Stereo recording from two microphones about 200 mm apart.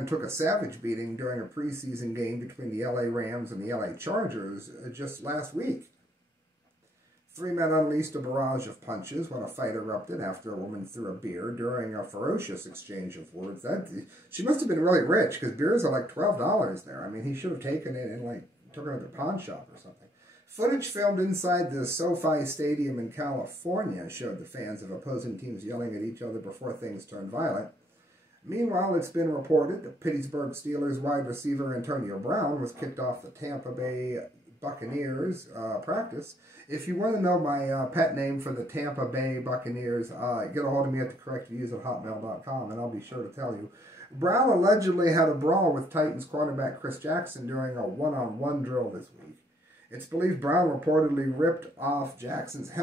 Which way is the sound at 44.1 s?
15° right (ahead or behind).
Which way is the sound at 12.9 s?
15° right (ahead or behind).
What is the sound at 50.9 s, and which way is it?
Speech, 10° right (ahead or behind).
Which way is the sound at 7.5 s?
15° right (ahead or behind).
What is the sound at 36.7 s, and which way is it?
Speech, 10° right (ahead or behind).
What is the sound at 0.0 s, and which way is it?
Speech, 15° right (ahead or behind).